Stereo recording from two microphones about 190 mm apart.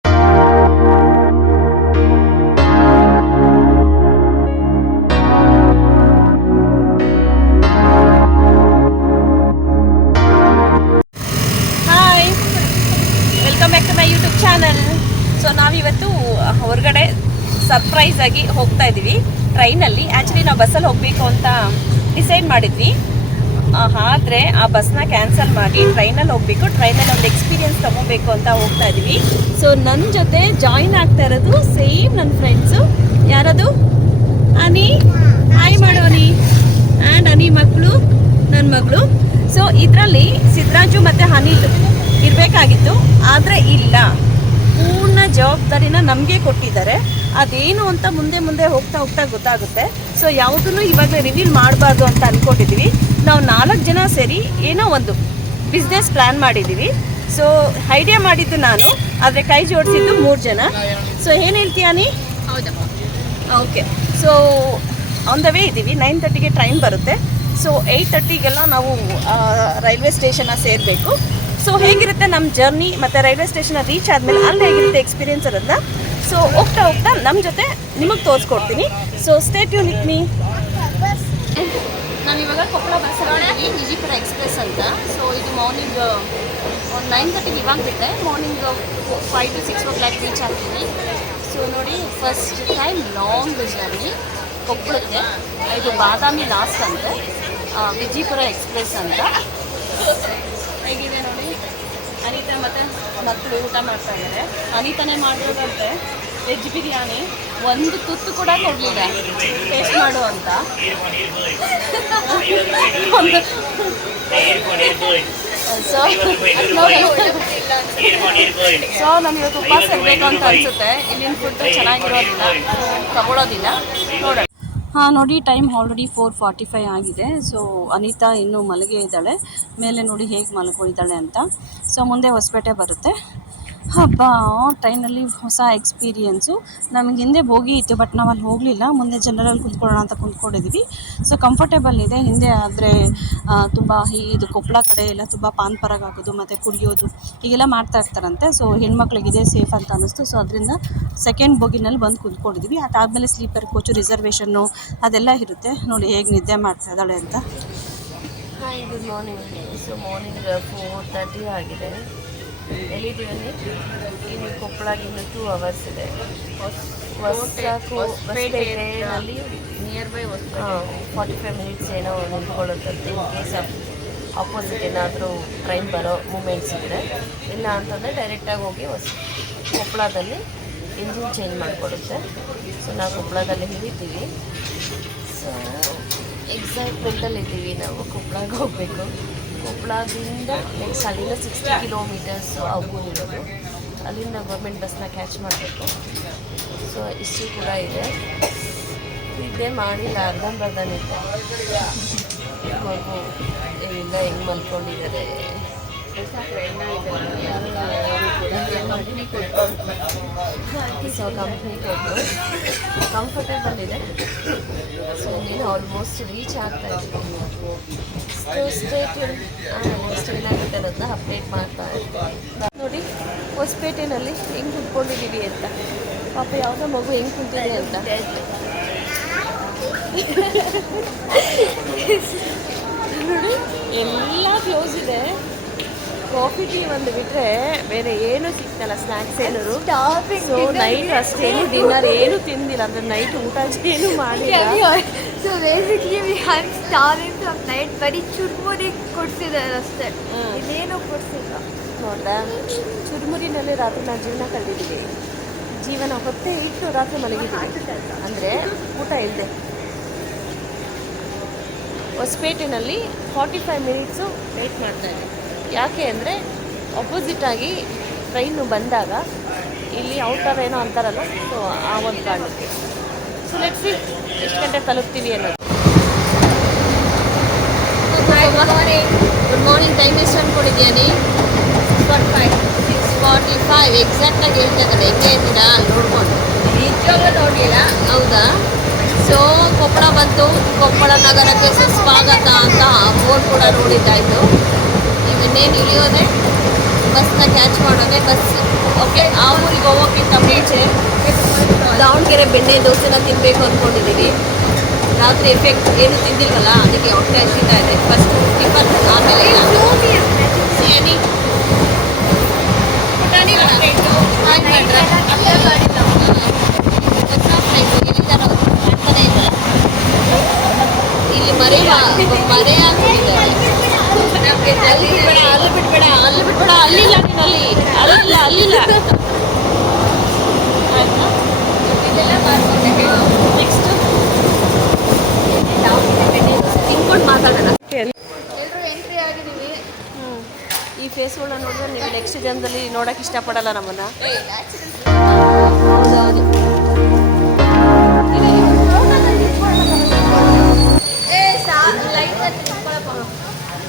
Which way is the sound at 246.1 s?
Centre (ahead or behind).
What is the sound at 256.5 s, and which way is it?
A woman's voice, 15° right (ahead or behind).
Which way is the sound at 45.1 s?
15° right (ahead or behind).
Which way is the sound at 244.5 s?
30° left (ahead or behind).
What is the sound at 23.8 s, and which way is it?
Speech, 10° right (ahead or behind).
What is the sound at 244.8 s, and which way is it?
A woman's voice, 15° left (ahead or behind).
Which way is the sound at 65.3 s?
10° right (ahead or behind).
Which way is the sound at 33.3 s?
30° right (ahead or behind).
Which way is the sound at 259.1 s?
15° right (ahead or behind).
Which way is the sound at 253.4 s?
10° right (ahead or behind).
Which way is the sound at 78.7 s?
20° right (ahead or behind).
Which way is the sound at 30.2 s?
25° right (ahead or behind).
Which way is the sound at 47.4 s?
15° right (ahead or behind).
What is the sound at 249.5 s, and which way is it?
A woman's voice, centre (ahead or behind).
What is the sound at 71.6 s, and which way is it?
A woman's voice, 20° right (ahead or behind).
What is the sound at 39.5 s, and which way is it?
Speech, 10° right (ahead or behind).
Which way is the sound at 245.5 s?
20° right (ahead or behind).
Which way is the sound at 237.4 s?
10° right (ahead or behind).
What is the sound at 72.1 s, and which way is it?
Speech, 10° right (ahead or behind).